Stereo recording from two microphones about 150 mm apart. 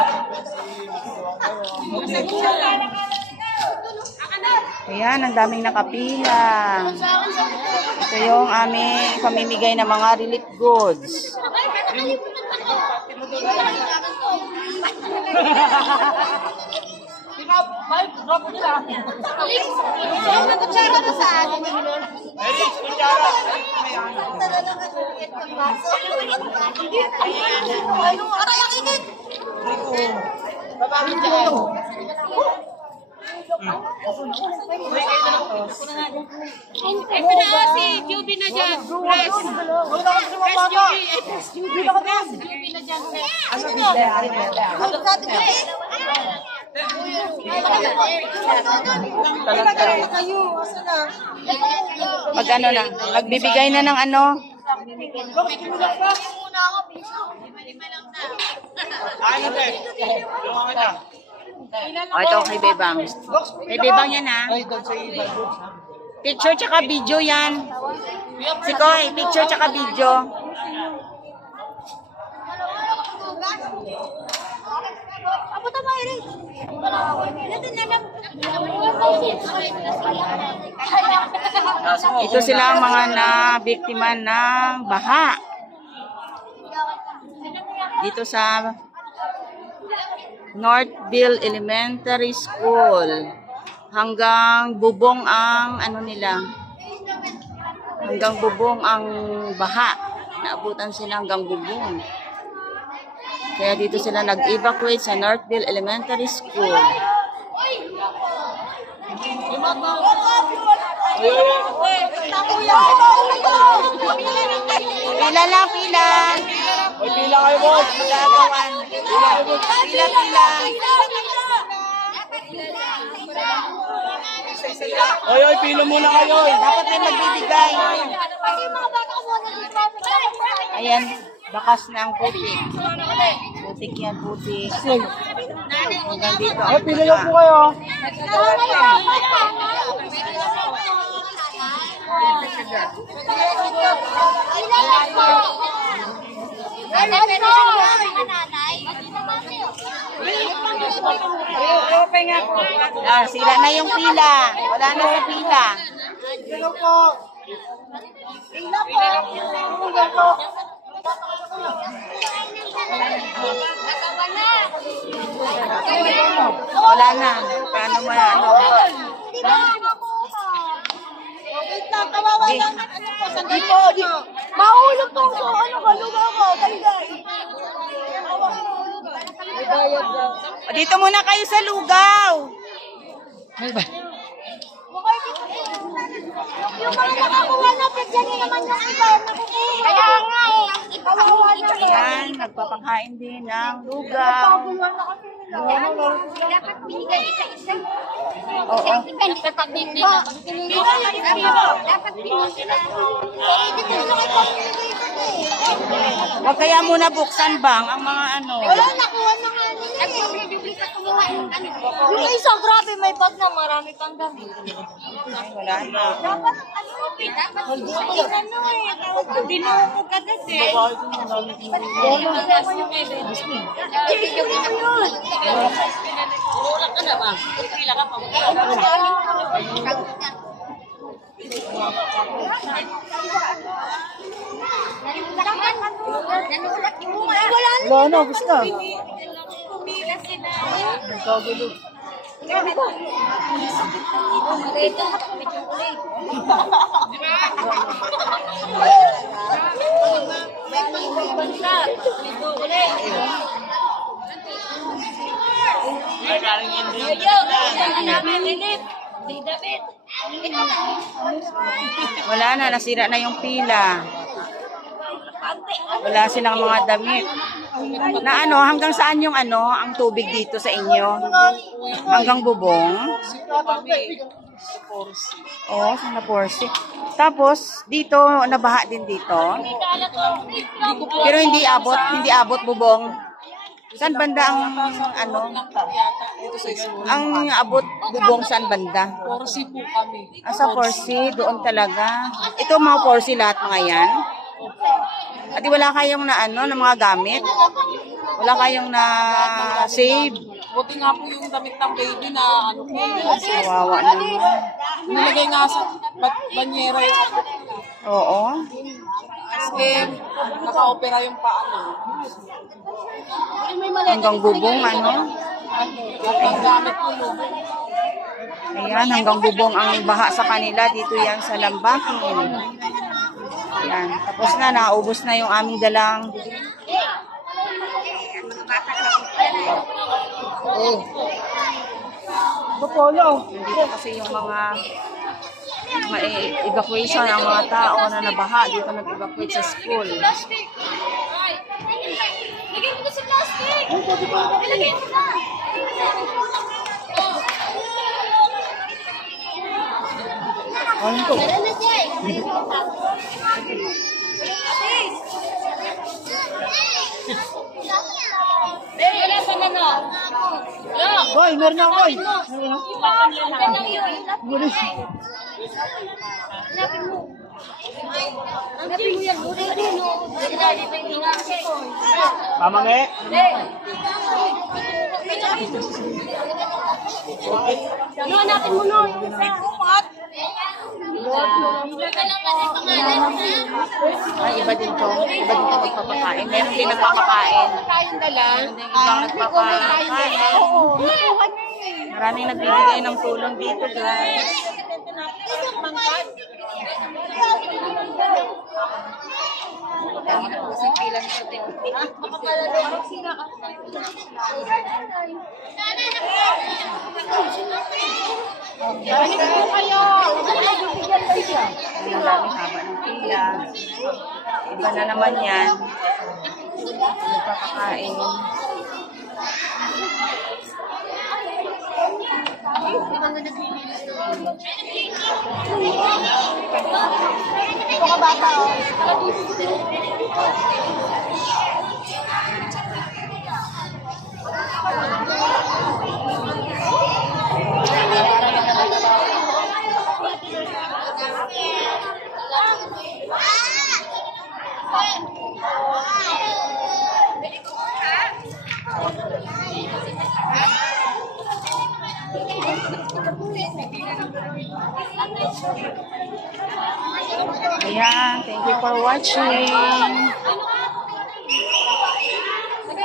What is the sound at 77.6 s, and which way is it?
Speech, 50° right (ahead or behind).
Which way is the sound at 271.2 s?
40° left (ahead or behind).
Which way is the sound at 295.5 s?
20° left (ahead or behind).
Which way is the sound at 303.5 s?
15° left (ahead or behind).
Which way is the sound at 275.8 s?
10° left (ahead or behind).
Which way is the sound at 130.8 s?
10° left (ahead or behind).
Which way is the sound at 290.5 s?
30° left (ahead or behind).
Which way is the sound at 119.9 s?
10° right (ahead or behind).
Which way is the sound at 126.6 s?
10° right (ahead or behind).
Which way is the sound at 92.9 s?
Centre (ahead or behind).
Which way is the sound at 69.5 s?
15° left (ahead or behind).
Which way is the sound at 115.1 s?
Centre (ahead or behind).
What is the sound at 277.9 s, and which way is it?
A woman's voice, 10° left (ahead or behind).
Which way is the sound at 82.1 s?
10° left (ahead or behind).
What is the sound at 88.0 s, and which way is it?
Speech, 5° left (ahead or behind).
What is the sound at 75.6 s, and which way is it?
Speech, centre (ahead or behind).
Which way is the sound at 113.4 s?
20° left (ahead or behind).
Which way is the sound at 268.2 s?
15° left (ahead or behind).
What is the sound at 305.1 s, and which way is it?
Speech, 40° left (ahead or behind).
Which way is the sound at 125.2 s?
85° right.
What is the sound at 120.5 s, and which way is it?
Speech, 20° right (ahead or behind).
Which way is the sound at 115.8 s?
Centre (ahead or behind).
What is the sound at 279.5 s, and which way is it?
Speech, 5° right (ahead or behind).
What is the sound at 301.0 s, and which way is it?
Speech, 30° left (ahead or behind).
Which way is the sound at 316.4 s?
45° left (ahead or behind).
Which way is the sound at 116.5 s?
85° left.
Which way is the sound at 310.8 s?
35° left (ahead or behind).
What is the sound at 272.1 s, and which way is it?
A man's voice, 20° left (ahead or behind).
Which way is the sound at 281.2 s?
25° left (ahead or behind).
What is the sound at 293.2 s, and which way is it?
Speech, 30° left (ahead or behind).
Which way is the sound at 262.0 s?
Centre (ahead or behind).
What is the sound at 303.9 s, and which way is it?
A woman's voice, 5° left (ahead or behind).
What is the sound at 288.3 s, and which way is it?
Speech, 30° left (ahead or behind).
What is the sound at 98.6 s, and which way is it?
Speech, centre (ahead or behind).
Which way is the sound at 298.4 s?
20° left (ahead or behind).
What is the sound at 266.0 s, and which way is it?
A man's voice, 10° left (ahead or behind).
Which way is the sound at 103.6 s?
5° left (ahead or behind).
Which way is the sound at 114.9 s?
20° left (ahead or behind).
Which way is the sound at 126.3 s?
40° right (ahead or behind).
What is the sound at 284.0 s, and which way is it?
Speech, 20° left (ahead or behind).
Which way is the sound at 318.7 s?
15° left (ahead or behind).